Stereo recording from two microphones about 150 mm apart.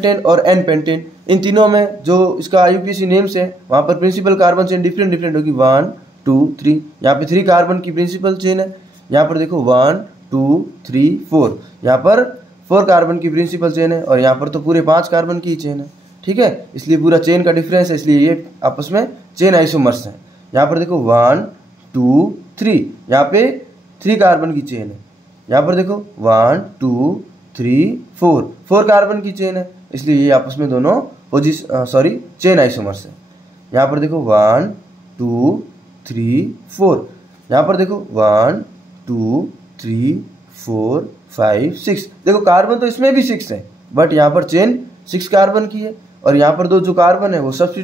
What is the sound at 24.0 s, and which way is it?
Speech, 15° right (ahead or behind).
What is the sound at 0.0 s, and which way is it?
Speech, 30° right (ahead or behind).